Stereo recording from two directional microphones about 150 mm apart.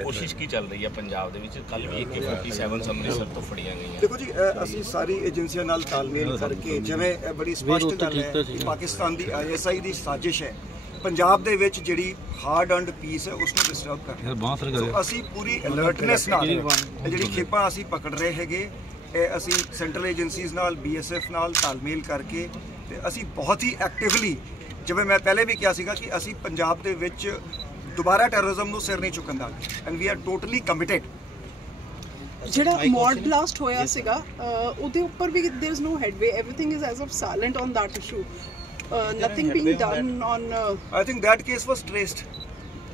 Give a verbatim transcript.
ਕੋਸ਼ਿਸ਼ ਕੀ ਚੱਲ ਰਹੀ ਹੈ ਪੰਜਾਬ ਦੇ ਵਿੱਚ? ਕੱਲ ਵੀ ਏ ਕੇ सैंतालीस ਅੰਮ੍ਰਿਤਸਰ ਤੋਂ ਫੜੀਆਂ ਗਈਆਂ। ਦੇਖੋ ਜੀ, ਅਸੀਂ ਸਾਰੀ ਏਜੰਸੀਆਂ ਨਾਲ ਤਾਲਮੇਲ ਕਰਕੇ, ਜਿਵੇਂ ਬੜੀ ਸਪਸ਼ਟ ਗੱਲ ਹੈ ਕਿ ਪਾਕਿਸਤਾਨ ਦੀ ਆਈ ਐਸ ਆਈ ਦੀ ਸਾਜ਼ਿਸ਼ ਹੈ ਪੰਜਾਬ ਦੇ ਵਿੱਚ ਜਿਹੜੀ ਹਾਰਡ ਅਰਨਡ ਪੀਸ ਹੈ ਉਸ ਨੂੰ ਡਿਸਟਰਬ ਕਰਨਾ। ਅਸੀਂ ਪੂਰੀ ਅਲਰਟਨੈਸ ਨਾਲ ਜਿਹੜੀ ਖੇਪਾਂ ਅਸੀਂ ਪਕੜ ਰਹੇ ਹੈਗੇ, ਇਹ ਅਸੀਂ ਸੈਂਟਰਲ ਏਜੰਸੀਜ਼ ਨਾਲ, ਬੀ ਐਸ ਐਫ ਨਾਲ ਤਾਲਮੇਲ ਕਰਕੇ, ਤੇ ਅਸੀਂ ਬਹੁਤ ਹੀ ਐਕਟਿਵਲੀ, ਜਿਵੇਂ ਮੈਂ ਪਹਿਲੇ ਵੀ ਕਿਹਾ ਸੀਗਾ ਕਿ ਅਸੀਂ ਪੰਜਾਬ ਦੇ ਵਿੱਚ ਦੁਬਾਰਾ ਟੈਰਰਿਜ਼ਮ ਨੂੰ ਸਿਰ ਨਹੀਂ ਚੁੱਕਣ ਦਾਂਗੇ, and we R totally committed. ਜਿਹੜਾ ਮੌਡ ਬਲਾਸਟ ਹੋਇਆ ਸੀਗਾ ਉਹਦੇ ਉੱਪਰ ਵੀ there is no headway, everything is as of silent on that issue, nothing being done on. I think that case was traced.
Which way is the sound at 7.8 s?
25° right (ahead or behind).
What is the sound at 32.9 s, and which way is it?
Speech, 25° right (ahead or behind).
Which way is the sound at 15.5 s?
20° left (ahead or behind).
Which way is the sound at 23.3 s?
20° left (ahead or behind).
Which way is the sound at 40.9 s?
15° left (ahead or behind).